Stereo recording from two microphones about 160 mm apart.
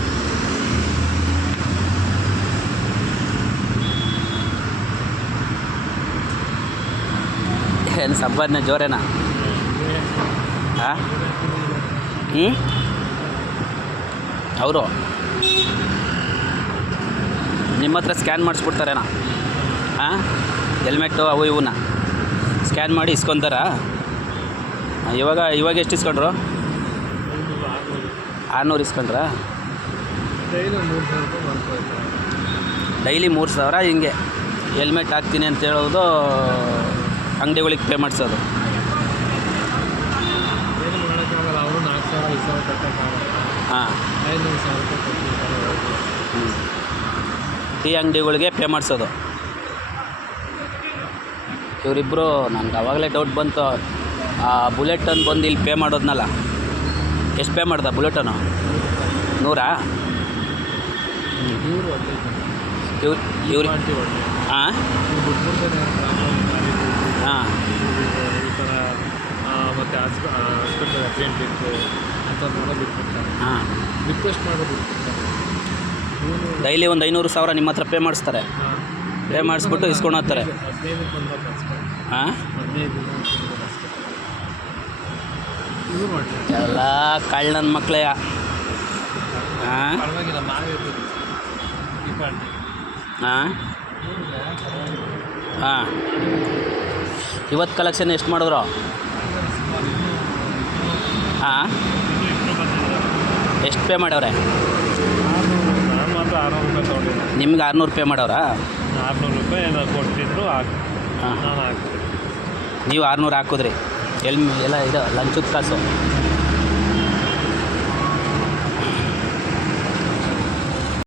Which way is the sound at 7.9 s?
35° left (ahead or behind).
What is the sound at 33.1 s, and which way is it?
Speech, 45° left (ahead or behind).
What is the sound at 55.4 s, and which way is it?
Speech, 45° left (ahead or behind).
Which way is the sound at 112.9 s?
45° left (ahead or behind).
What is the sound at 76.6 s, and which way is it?
Speech, 45° left (ahead or behind).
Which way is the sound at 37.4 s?
45° left (ahead or behind).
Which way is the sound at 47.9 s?
50° left (ahead or behind).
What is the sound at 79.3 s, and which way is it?
Speech, 45° left (ahead or behind).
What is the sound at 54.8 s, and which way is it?
Speech, 35° left (ahead or behind).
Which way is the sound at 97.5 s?
30° left (ahead or behind).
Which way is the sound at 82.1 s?
45° left (ahead or behind).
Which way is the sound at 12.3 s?
40° left (ahead or behind).